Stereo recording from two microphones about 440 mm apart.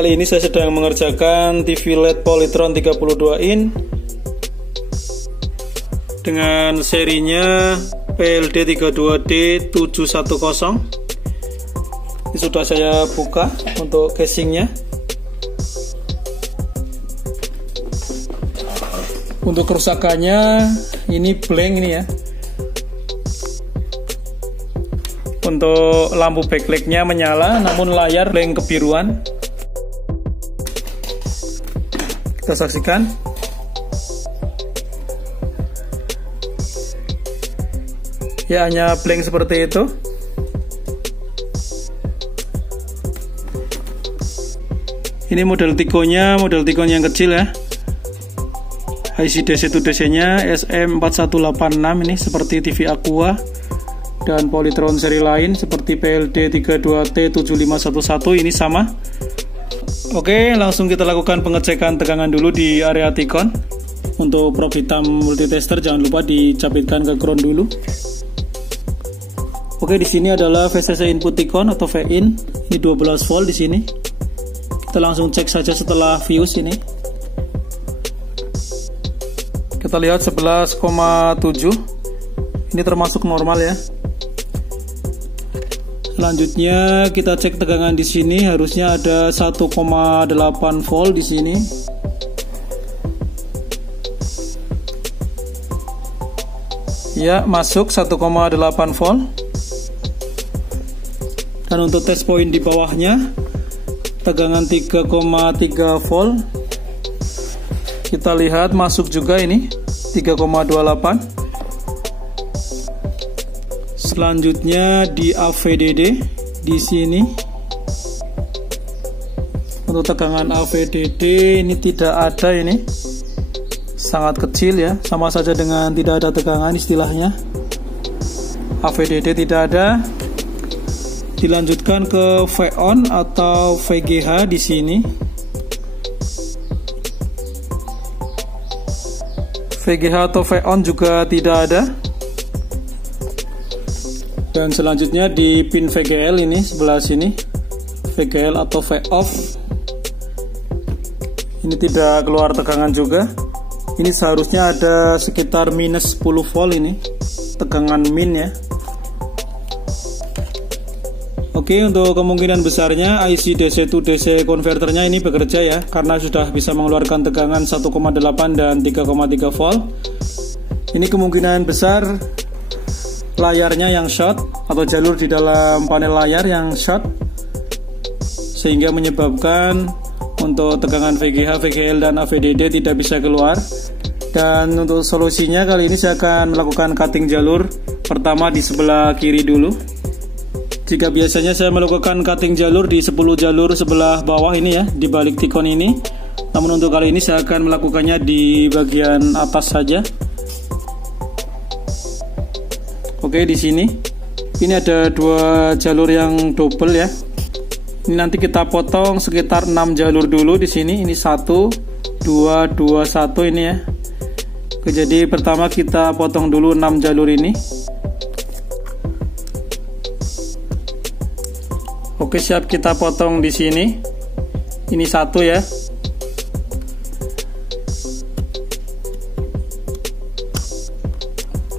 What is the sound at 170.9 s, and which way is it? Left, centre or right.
Speech, centre.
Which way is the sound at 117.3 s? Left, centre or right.
Centre.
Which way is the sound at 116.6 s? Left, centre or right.
Centre.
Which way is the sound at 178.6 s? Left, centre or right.
Centre.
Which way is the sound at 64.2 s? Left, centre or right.
Centre.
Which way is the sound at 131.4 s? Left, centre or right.
Centre.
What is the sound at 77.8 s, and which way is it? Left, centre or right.
Music, centre.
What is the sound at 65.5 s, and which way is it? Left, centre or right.
Speech, centre.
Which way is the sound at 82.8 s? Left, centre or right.
Centre.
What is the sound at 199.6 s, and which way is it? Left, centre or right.
A man's voice, centre.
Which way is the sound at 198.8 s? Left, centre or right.
Centre.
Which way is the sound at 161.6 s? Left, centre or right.
Centre.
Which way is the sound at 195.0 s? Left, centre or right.
Centre.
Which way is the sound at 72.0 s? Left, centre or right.
Centre.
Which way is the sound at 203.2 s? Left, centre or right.
Centre.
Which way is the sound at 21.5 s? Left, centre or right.
Centre.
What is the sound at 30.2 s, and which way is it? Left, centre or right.
Music, centre.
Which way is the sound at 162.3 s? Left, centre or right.
Centre.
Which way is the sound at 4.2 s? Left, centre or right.
Centre.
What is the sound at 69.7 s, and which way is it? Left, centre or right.
Speech, centre.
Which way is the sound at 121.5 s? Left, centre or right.
Centre.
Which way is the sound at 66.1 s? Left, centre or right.
Centre.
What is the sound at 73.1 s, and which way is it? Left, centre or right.
Speech, centre.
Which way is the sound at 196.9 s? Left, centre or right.
Centre.